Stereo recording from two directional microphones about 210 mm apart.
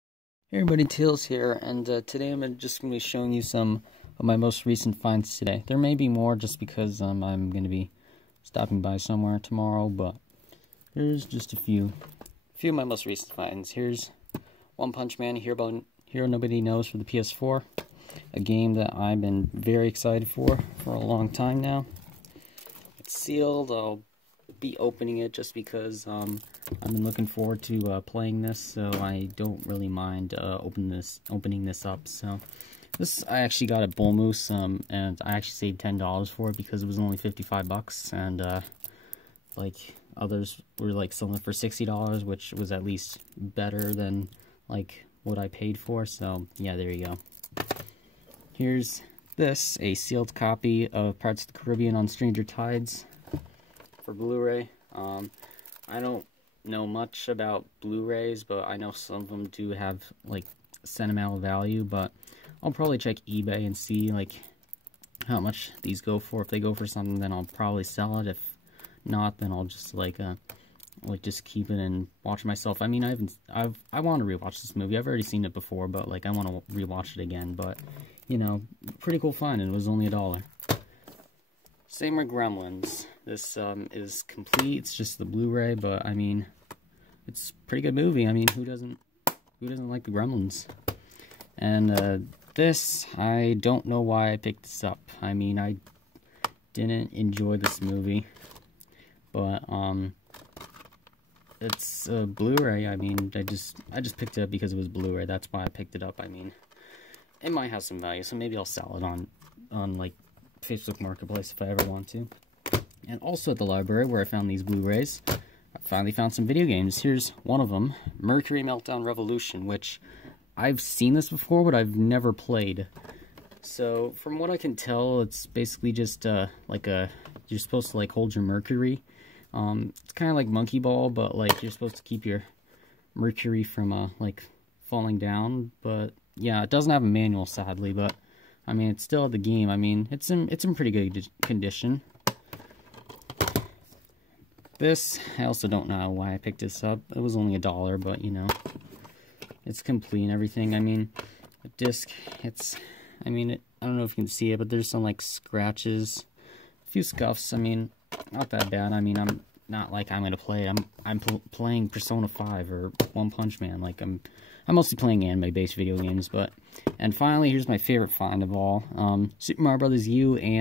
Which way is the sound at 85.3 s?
35° left (ahead or behind).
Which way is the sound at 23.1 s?
30° left (ahead or behind).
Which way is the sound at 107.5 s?
35° left (ahead or behind).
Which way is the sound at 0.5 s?
25° left (ahead or behind).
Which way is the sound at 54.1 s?
30° left (ahead or behind).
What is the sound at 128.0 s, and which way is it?
Speech, 35° left (ahead or behind).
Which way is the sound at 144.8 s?
35° left (ahead or behind).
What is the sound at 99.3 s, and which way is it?
Speech, 35° left (ahead or behind).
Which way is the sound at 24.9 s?
35° left (ahead or behind).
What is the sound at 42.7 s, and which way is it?
Speech, 30° left (ahead or behind).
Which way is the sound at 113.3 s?
35° left (ahead or behind).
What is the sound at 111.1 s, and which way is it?
Speech, 40° left (ahead or behind).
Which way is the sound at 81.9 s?
35° left (ahead or behind).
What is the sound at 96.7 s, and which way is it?
Speech, 35° left (ahead or behind).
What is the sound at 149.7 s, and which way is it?
Speech, 40° left (ahead or behind).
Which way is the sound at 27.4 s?
35° left (ahead or behind).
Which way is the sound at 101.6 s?
35° left (ahead or behind).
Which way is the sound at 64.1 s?
30° left (ahead or behind).